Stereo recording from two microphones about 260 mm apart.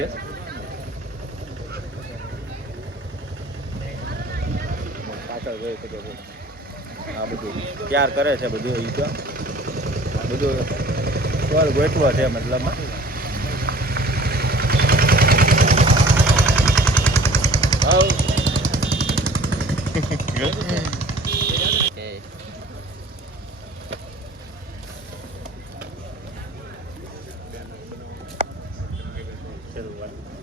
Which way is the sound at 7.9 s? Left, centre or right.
Right.